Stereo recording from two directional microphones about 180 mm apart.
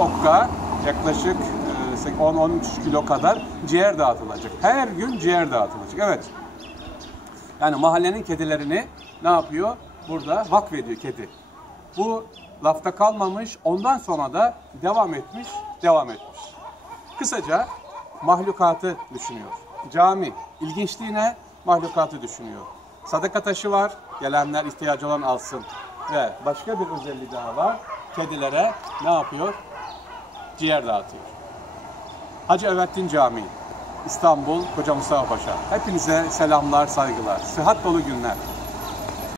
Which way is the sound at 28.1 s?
30° right (ahead or behind).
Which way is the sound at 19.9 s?
15° right (ahead or behind).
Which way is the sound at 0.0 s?
15° right (ahead or behind).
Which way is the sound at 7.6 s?
15° right (ahead or behind).